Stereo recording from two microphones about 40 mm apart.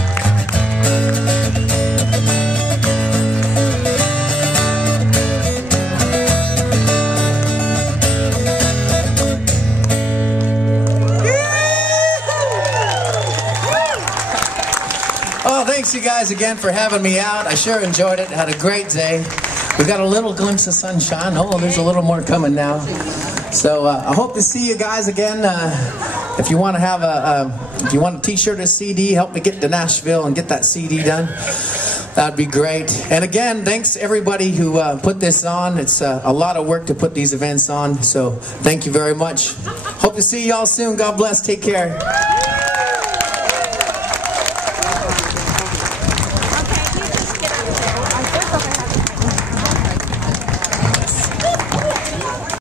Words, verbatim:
Oh, thanks you guys again for having me out. I sure enjoyed it. Had a great day. We got a little glimpse of sunshine. Oh, there's a little more coming now. So uh, I hope to see you guys again. Uh, if you want to have a, a, if you want a T-shirt or a C D, help me get to Nashville and get that C D done. That'd be great. And again, thanks everybody who uh, put this on. It's uh, a lot of work to put these events on. So thank you very much. Hope to see y'all soon. God bless. Take care.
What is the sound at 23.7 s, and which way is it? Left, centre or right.
Speech, left.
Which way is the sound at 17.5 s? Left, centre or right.
Left.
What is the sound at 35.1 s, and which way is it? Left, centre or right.
Speech, left.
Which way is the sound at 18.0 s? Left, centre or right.
Left.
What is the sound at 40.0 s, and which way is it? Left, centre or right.
Speech, left.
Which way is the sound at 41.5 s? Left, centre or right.
Left.